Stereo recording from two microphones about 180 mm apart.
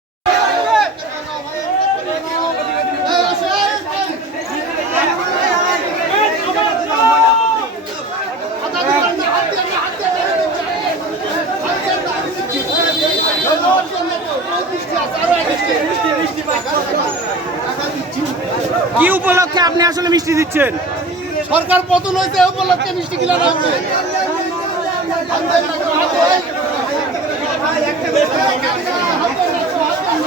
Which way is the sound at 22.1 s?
Centre (ahead or behind).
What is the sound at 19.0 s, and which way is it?
A man's voice, 10° right (ahead or behind).